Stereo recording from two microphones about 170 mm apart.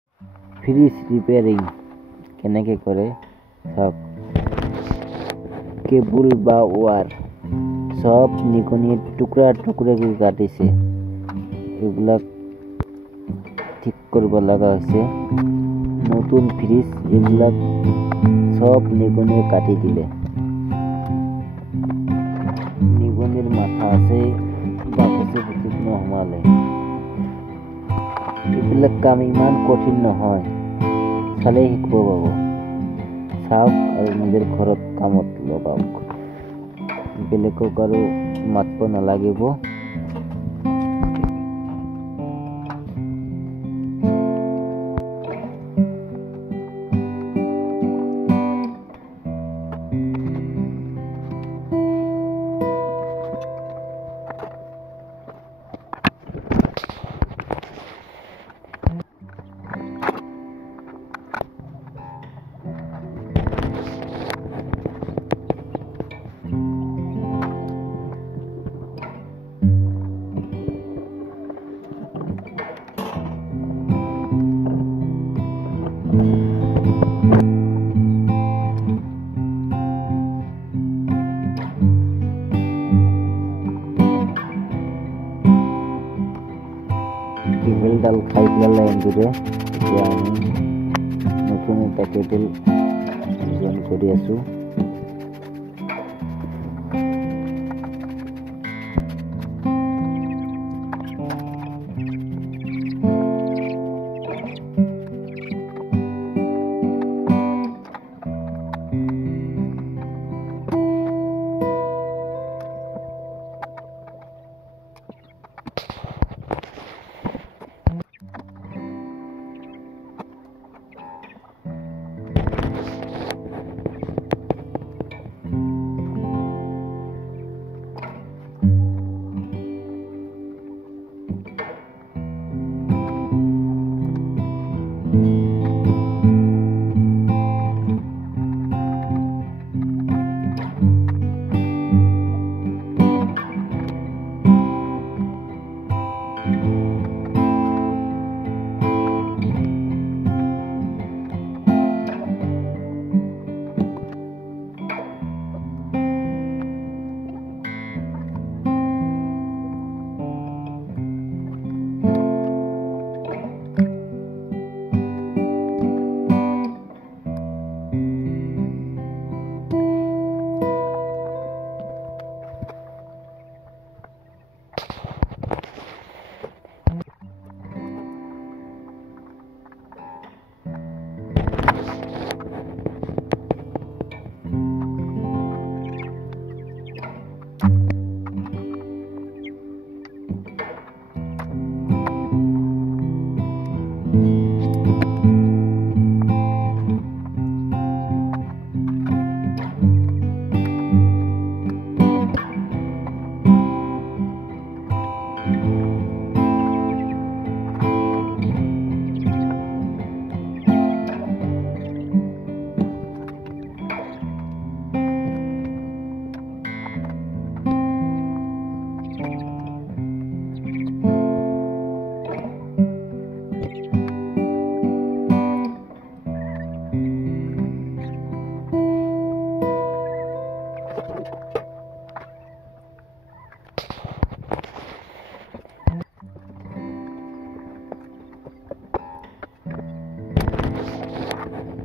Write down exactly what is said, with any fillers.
Fridge repairing কেনেকে কৰে চাওক। কেবুল বা ওয়ার সব নিকনিয়ে টুকরা টুকরা করে কাটিছে, এগুলা ঠিক করব লাগা হয়েছে। নতুন ফ্রিজ এগুলা সব নিকনিয়ে কাটি দিলে। নিগনির মাথা আছে বাকসে ভিতৰত নহমালে। এইবিলাক কাম ইমান কঠিন নহয়, চালে শিকিব পাব। চাওক আৰু নিজৰ ঘৰত কামত লগাওক, বেলেগক আৰু মাতিব নালাগিব। কেবেলডাল খাই পেলালে এন্দুৰে। এতিয়া আমি নতুন এটা কেবেল ডিজাইন কৰি আছো।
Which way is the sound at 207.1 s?
55° right (ahead or behind).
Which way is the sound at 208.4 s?
60° right (ahead or behind).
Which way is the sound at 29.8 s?
40° right (ahead or behind).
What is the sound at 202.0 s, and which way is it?
Music, 60° right (ahead or behind).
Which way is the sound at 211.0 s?
70° right (ahead or behind).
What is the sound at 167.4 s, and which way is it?
Music, 55° right (ahead or behind).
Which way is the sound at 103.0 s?
55° right (ahead or behind).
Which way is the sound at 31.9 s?
45° right (ahead or behind).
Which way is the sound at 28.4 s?
60° right (ahead or behind).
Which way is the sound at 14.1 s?
35° right (ahead or behind).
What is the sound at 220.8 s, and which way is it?
Music, 60° right (ahead or behind).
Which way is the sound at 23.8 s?
35° right (ahead or behind).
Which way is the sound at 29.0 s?
40° right (ahead or behind).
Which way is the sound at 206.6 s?
45° right (ahead or behind).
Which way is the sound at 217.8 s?
50° right (ahead or behind).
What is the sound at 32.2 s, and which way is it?
Music, 60° right (ahead or behind).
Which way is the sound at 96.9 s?
70° right (ahead or behind).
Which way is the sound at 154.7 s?
50° right (ahead or behind).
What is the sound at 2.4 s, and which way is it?
Speech, 90° right.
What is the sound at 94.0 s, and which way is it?
Speech, 35° right (ahead or behind).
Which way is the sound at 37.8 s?
50° right (ahead or behind).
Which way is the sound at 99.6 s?
50° right (ahead or behind).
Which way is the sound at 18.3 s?
50° right (ahead or behind).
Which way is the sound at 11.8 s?
35° right (ahead or behind).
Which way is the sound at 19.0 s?
50° right (ahead or behind).